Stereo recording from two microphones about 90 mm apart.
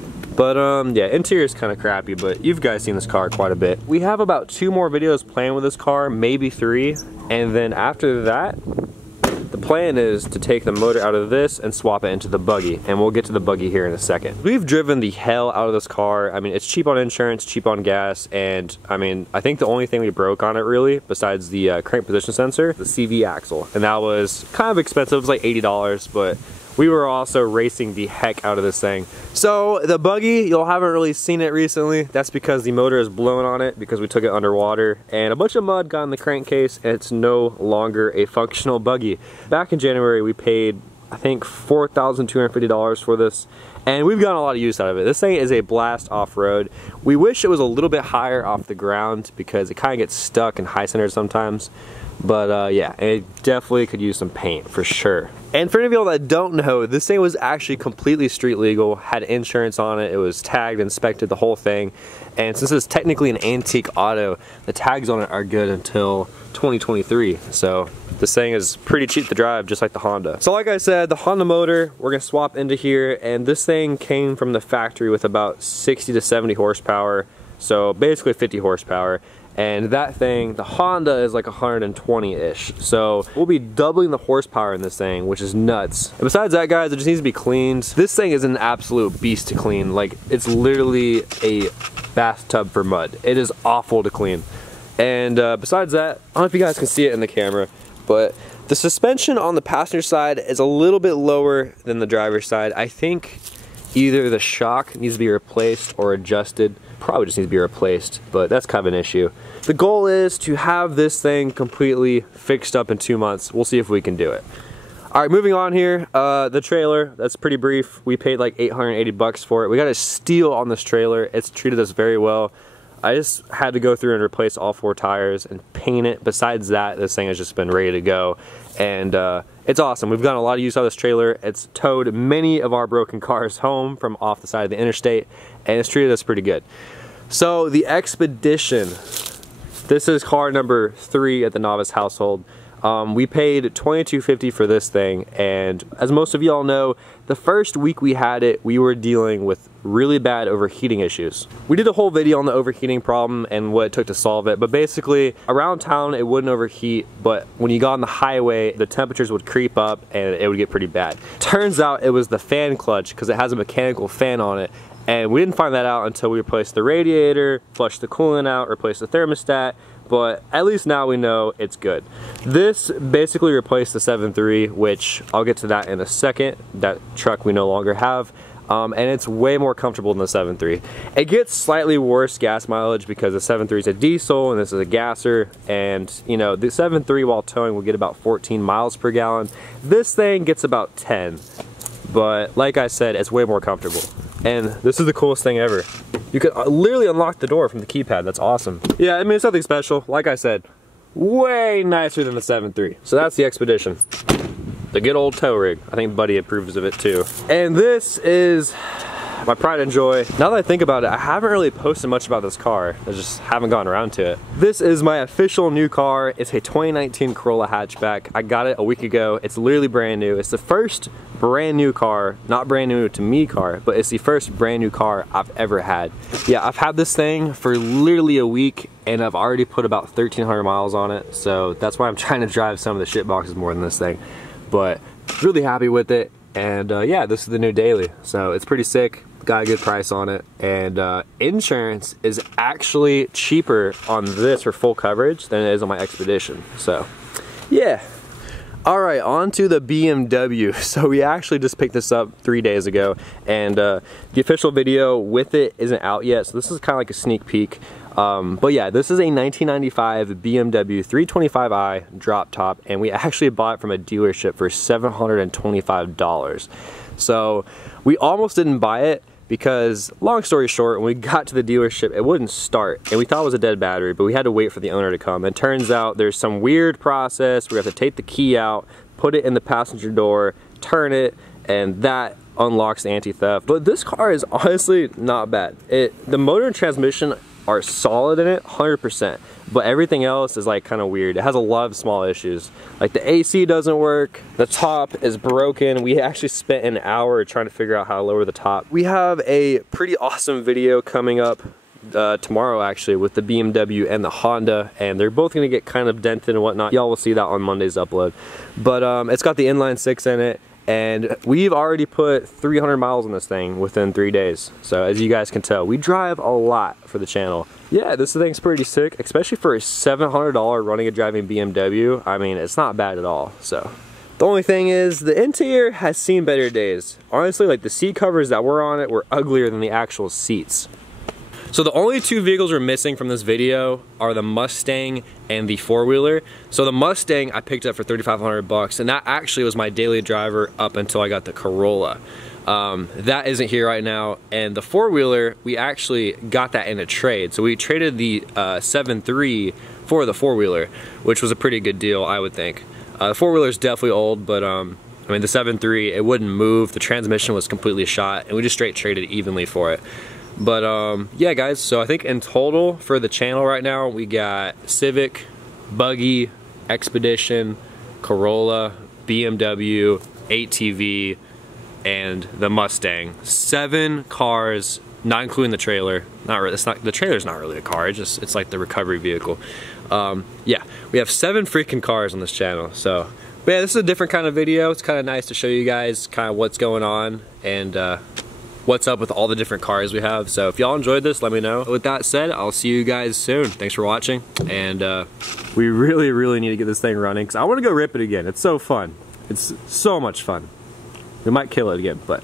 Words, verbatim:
But um, yeah, interior is kind of crappy, but you've guys seen this car quite a bit. We have about two more videos planned with this car, maybe three. And then after that, the plan is to take the motor out of this and swap it into the buggy. And we'll get to the buggy here in a second. We've driven the hell out of this car. I mean, it's cheap on insurance, cheap on gas. And I mean, I think the only thing we broke on it really, besides the uh, crank position sensor, the C V axle. And that was kind of expensive, it was like eighty dollars, but we were also racing the heck out of this thing. So the buggy, you'll haven't really seen it recently. That's because the motor is blown on it because we took it underwater and a bunch of mud got in the crankcase and it's no longer a functional buggy. Back in January we paid, I think, four thousand two hundred fifty dollars for this, and we've gotten a lot of use out of it. This thing is a blast off-road. We wish it was a little bit higher off the ground because it kind of gets stuck in high center sometimes. But uh, yeah, it definitely could use some paint for sure. And for any of y'all that don't know, this thing was actually completely street legal, had insurance on it, it was tagged, inspected, the whole thing. And since it's technically an antique auto, the tags on it are good until twenty twenty-three. So this thing is pretty cheap to drive, just like the Honda. So like I said, the Honda motor, we're gonna swap into here, and this thing came from the factory with about sixty to seventy horsepower. So basically fifty horsepower. And that thing, the Honda, is like one hundred twenty-ish. So we'll be doubling the horsepower in this thing, which is nuts. And besides that, guys, it just needs to be cleaned. This thing is an absolute beast to clean. Like, it's literally a bathtub for mud. It is awful to clean. And uh, besides that, I don't know if you guys can see it in the camera, but the suspension on the passenger side is a little bit lower than the driver's side. I think either the shock needs to be replaced or adjusted. Probably just needs to be replaced, but that's kind of an issue. The goal is to have this thing completely fixed up in two months. We'll see if we can do it. All right, moving on here. Uh, the trailer, that's pretty brief. We paid like eight hundred eighty bucks for it. We got a steal on this trailer. It's treated us very well. I just had to go through and replace all four tires and paint it. Besides that, this thing has just been ready to go. And uh, it's awesome. We've gotten a lot of use out of this trailer. It's towed many of our broken cars home from off the side of the interstate, and it's treated us pretty good. So the Expedition, this is car number three at the Navas household. Um, we paid twenty-two fifty for this thing, and as most of y'all know, the first week we had it, we were dealing with really bad overheating issues. We did a whole video on the overheating problem and what it took to solve it, but basically around town it wouldn't overheat, but when you got on the highway the temperatures would creep up and it would get pretty bad. Turns out it was the fan clutch because it has a mechanical fan on it, and we didn't find that out until we replaced the radiator, flushed the coolant out, replaced the thermostat. But at least now we know it's good. This basically replaced the seven three, which I'll get to that in a second. That truck we no longer have. Um, and it's way more comfortable than the seven three. It gets slightly worse gas mileage because the seven three is a diesel and this is a gasser. And you know, the seven three while towing will get about fourteen miles per gallon. This thing gets about ten. But like I said, it's way more comfortable. And this is the coolest thing ever. You can literally unlock the door from the keypad. That's awesome. Yeah, I mean, it's nothing special. Like I said, way nicer than the seven three. So that's the Expedition. The good old tow rig. I think Buddy approves of it too. And this is my pride and joy. Now that I think about it, I haven't really posted much about this car. I just haven't gotten around to it. This is my official new car. It's a twenty nineteen Corolla hatchback. I got it a week ago. It's literally brand new. It's the first brand new car, not brand new to me car, but it's the first brand new car I've ever had. Yeah, I've had this thing for literally a week and I've already put about thirteen hundred miles on it. So that's why I'm trying to drive some of the shit boxes more than this thing. But really happy with it. And uh, yeah, this is the new daily. So it's pretty sick. Got a good price on it, and uh, insurance is actually cheaper on this for full coverage than it is on my Expedition. So yeah. All right, on to the B M W. So we actually just picked this up three days ago, and uh, the official video with it isn't out yet, so this is kind of like a sneak peek. Um, but yeah, this is a nineteen ninety-five B M W three twenty-five i drop top, and we actually bought it from a dealership for seven hundred twenty-five dollars. So we almost didn't buy it because, long story short, when we got to the dealership, it wouldn't start, and we thought it was a dead battery, but we had to wait for the owner to come. And turns out there's some weird process. We have to take the key out, put it in the passenger door, turn it, and that unlocks the anti-theft. But this car is honestly not bad. It, the motor and transmission are solid in it, one hundred percent. But everything else is like kind of weird. It has a lot of small issues. Like the A C doesn't work, the top is broken. We actually spent an hour trying to figure out how to lower the top. We have a pretty awesome video coming up uh, tomorrow actually with the B M W and the Honda, and they're both gonna get kind of dented and whatnot. Y'all will see that on Monday's upload. But um, it's got the inline six in it, and we've already put three hundred miles on this thing within three days. So as you guys can tell, we drive a lot for the channel. Yeah, this thing's pretty sick, especially for a seven hundred dollar running and driving B M W. I mean, it's not bad at all. So the only thing is the interior has seen better days. Honestly, like the seat covers that were on it were uglier than the actual seats. So the only two vehicles we're missing from this video are the Mustang and the four-wheeler. So the Mustang I picked up for thirty-five hundred bucks, and that actually was my daily driver up until I got the Corolla. Um, that isn't here right now, and the four-wheeler, we actually got that in a trade. So we traded the uh, seven three for the four-wheeler, which was a pretty good deal, I would think. Uh, the four-wheeler is definitely old, but um, I mean the seven three, it wouldn't move, the transmission was completely shot, and we just straight traded evenly for it. But um, yeah guys, so I think in total for the channel right now, we got Civic, Buggy, Expedition, Corolla, B M W, A T V, and the Mustang. Seven cars, not including the trailer. Not really, it's not, the trailer's not really a car, it's just, it's like the recovery vehicle. Um, yeah, we have seven freaking cars on this channel, so. But yeah, this is a different kind of video. It's kind of nice to show you guys kind of what's going on and uh, what's up with all the different cars we have. So if y'all enjoyed this, let me know. With that said, I'll see you guys soon. Thanks for watching, and uh, we really, really need to get this thing running because I want to go rip it again. It's so fun. It's so much fun. We might kill it again, but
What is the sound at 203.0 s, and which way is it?
Speech, 5° right (ahead or behind).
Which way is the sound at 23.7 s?
10° right (ahead or behind).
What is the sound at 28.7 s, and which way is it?
Speech, 5° left (ahead or behind).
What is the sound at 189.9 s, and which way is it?
Speech, 15° right (ahead or behind).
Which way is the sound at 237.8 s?
10° right (ahead or behind).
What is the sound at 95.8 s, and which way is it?
Speech, 15° left (ahead or behind).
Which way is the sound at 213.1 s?
Centre (ahead or behind).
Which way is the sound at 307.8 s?
10° right (ahead or behind).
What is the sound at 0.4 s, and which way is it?
Speech, 5° right (ahead or behind).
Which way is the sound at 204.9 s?
Centre (ahead or behind).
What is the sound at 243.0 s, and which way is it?
Speech, 10° right (ahead or behind).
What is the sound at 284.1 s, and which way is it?
Speech, centre (ahead or behind).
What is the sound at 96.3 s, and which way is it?
Speech, centre (ahead or behind).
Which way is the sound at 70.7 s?
10° right (ahead or behind).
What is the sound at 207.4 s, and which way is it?
Speech, 10° right (ahead or behind).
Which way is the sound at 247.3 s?
10° right (ahead or behind).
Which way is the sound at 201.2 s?
20° right (ahead or behind).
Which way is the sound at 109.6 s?
Centre (ahead or behind).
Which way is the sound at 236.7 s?
5° left (ahead or behind).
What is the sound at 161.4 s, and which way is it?
Speech, 5° right (ahead or behind).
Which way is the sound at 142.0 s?
15° right (ahead or behind).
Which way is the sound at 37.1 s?
15° right (ahead or behind).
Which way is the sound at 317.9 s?
35° left (ahead or behind).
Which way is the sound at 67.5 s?
15° right (ahead or behind).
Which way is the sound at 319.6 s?
5° left (ahead or behind).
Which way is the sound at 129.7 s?
5° right (ahead or behind).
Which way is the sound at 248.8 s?
Centre (ahead or behind).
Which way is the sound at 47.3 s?
10° right (ahead or behind).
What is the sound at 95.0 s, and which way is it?
Speech, 5° right (ahead or behind).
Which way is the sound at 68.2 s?
Centre (ahead or behind).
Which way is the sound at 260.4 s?
10° right (ahead or behind).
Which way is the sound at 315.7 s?
15° right (ahead or behind).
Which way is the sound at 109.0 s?
15° left (ahead or behind).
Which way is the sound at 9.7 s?
Centre (ahead or behind).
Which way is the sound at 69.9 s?
20° right (ahead or behind).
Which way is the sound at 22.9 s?
25° right (ahead or behind).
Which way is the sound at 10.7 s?
10° right (ahead or behind).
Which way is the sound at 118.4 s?
10° right (ahead or behind).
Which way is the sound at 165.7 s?
5° right (ahead or behind).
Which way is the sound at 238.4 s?
25° right (ahead or behind).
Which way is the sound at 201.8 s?
40° right (ahead or behind).